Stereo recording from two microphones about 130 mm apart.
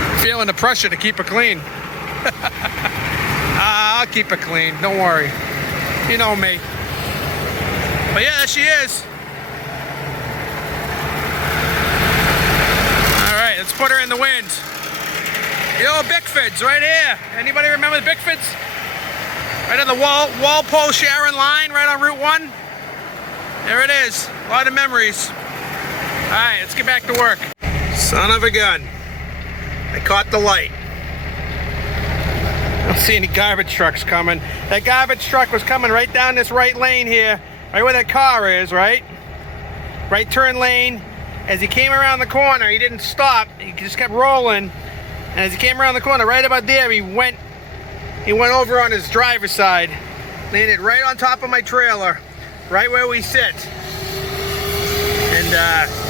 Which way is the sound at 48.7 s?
30° right (ahead or behind).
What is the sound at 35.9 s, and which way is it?
Speech, 45° right (ahead or behind).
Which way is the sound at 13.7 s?
5° right (ahead or behind).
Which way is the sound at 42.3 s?
35° right (ahead or behind).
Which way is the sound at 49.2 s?
45° right (ahead or behind).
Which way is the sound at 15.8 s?
25° right (ahead or behind).